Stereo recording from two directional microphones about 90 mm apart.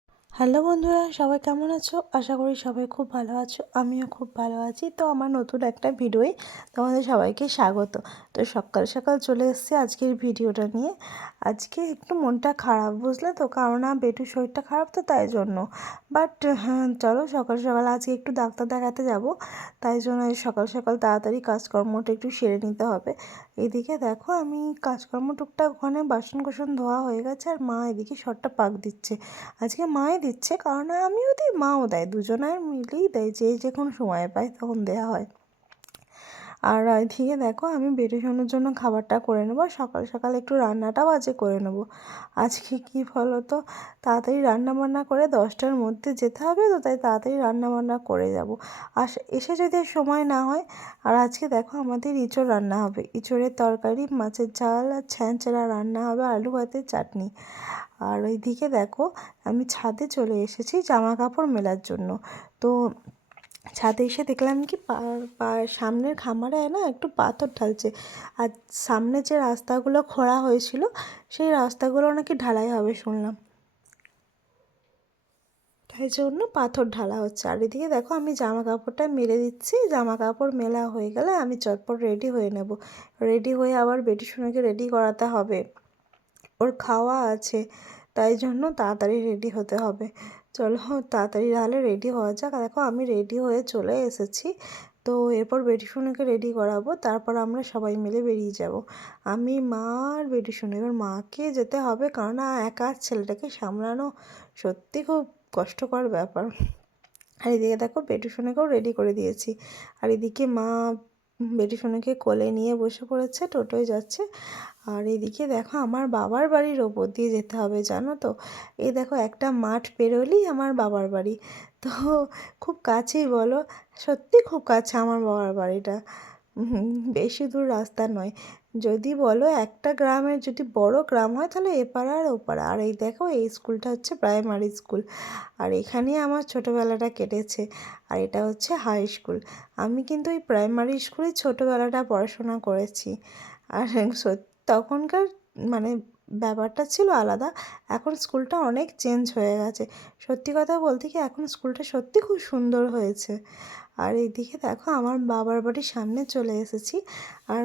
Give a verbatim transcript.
Hello বন্ধুরা, সবাই কেমন আছো? আশা করি সবাই খুব ভালো আছো। আমিও খুব ভালো আছি। তো আমার নতুন একটা ভিডিওয় তোমাদের সবাইকে স্বাগত। তো সকাল সকাল চলে এসেছি আজকের ভিডিওটা নিয়ে। আজকে একটু মনটা খারাপ, বুঝলে তো, কারণ বেটুর শরীরটা খারাপ, তো তাই জন্য। বাট হ্যাঁ, চলো সকাল সকাল আজকে একটু ডাক্তার দেখাতে যাব, তাই জন্য সকাল সকাল তাড়াতাড়ি কাজকর্মটা একটু সেরে নিতে হবে। এদিকে দেখো, আমি কাজকর্ম টুকটাক ওখানে বাসন কোসন ধোয়া হয়ে গেছে, আর মা এদিকে শরটা পাক দিচ্ছে। আজকে মাই দিচ্ছে, কারণ আমিও দিই, মাও দেয়, দুজনের মিলেই দেয়, যে যে কোনো সময় পায় তখন দেওয়া হয়। আর এদিকে দেখো, আমি বেটুসোনার জন্য খাবারটা করে নেবো, সকাল সকাল একটু রান্নাটাও আজকে করে নেবো। আজকে কী বলো তো, তাড়াতাড়ি রান্না বান্না করে দশটার মধ্যে যেতে হবে, তো তাই তাড়াতাড়ি রান্না বান্না করে যাব। আর এসে যদি সময় না হয়। আর আজকে দেখো, আমাদের ইঁচড় রান্না হবে, ইঁচড়ের তরকারি, মাছের ঝাল আর ছ্যাঁচড়া রান্না হবে, আলু ভাতের চাটনি। আর ওইদিকে দেখো, আমি ছাদে চলে এসেছি জামা কাপড় মেলার জন্য। তো ছাদে এসে দেখলাম কি, সামনের খামারে না একটু পাথর ঢালছে। আর সামনে যে রাস্তাগুলো খোঁড়া হয়েছিল, সেই রাস্তাগুলো নাকি ঢালাই হবে শুনলাম, তাই জন্য পাথর ঢালা হচ্ছে। আর এদিকে দেখো, আমি জামা কাপড়টা মেলে দিচ্ছি। জামা কাপড় মেলা হয়ে গেলে আমি চটপট রেডি হয়ে নেব। রেডি হয়ে আবার বেটিসোনাকে রেডি করাতে হবে, ওর খাওয়া আছে, তাই জন্য তাড়াতাড়ি রেডি হতে হবে। চলো তাড়াতাড়ি তাহলে রেডি হওয়া যাক। দেখো, আমি রেডি হয়ে চলে এসেছি। তো এরপর বেটিসোনাকে রেডি করাবো, তারপর আমরা সবাই মিলে বেরিয়ে যাব। আমি, মা আর বেটিসোনা। এবার মাকে যেতে হবে, কারণ একা ছেলেটাকে সামলানো সত্যি খুব কষ্টকর ব্যাপার। আর এদিকে দেখো, বেটিসোনাকেও রেডি করে দিয়েছি। আর এদিকে মা বেটিসোনাকে কোলে নিয়ে বসে পড়েছে, টোটোয় যাচ্ছে। আর এদিকে দেখো, আমার বাবার বাড়ির ওপর দিয়ে যেতে হবে, জানো তো। এই দেখো, একটা মাঠ পেরোলেই আমার বাবার বাড়ি। তো খুব কাছেই বলো, সত্যি খুব কাছে আমার বাবার বাড়িটা, বেশি দূর রাস্তা নয়। যদি বলো একটা গ্রামের যদি বড় গ্রাম হয়, তাহলে এপাড়া আর ওপাড়া। আর এই দেখো, এই স্কুলটা হচ্ছে প্রাইমারি স্কুল, আর এখানেই আমার ছোটোবেলাটা কেটেছে। আর এটা হচ্ছে হাই স্কুল। আমি কিন্তু এই প্রাইমারি স্কুলে ছোটোবেলাটা পড়াশোনা করেছি। আর সত্যি তখনকার মানে ব্যাপারটা ছিল আলাদা। এখন স্কুলটা অনেক চেঞ্জ হয়ে গেছে। সত্যি কথা বলতে কি, এখন স্কুলটা সত্যি খুব সুন্দর হয়েছে। আর এইদিকে দেখো, আমার বাবার বাড়ির সামনে চলে এসেছি। আর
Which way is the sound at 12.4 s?
40° right (ahead or behind).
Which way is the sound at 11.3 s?
40° right (ahead or behind).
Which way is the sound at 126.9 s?
45° right (ahead or behind).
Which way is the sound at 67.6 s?
45° right (ahead or behind).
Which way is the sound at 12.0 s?
20° right (ahead or behind).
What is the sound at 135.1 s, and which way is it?
A woman's voice, 45° right (ahead or behind).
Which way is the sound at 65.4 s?
25° right (ahead or behind).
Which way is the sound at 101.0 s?
45° right (ahead or behind).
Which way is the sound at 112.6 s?
45° right (ahead or behind).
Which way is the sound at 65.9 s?
40° right (ahead or behind).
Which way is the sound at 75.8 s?
65° right (ahead or behind).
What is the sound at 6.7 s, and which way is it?
A woman's voice, 35° right (ahead or behind).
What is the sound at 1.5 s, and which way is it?
A woman's voice, 70° right (ahead or behind).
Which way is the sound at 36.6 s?
40° right (ahead or behind).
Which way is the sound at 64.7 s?
40° right (ahead or behind).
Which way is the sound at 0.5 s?
90° right.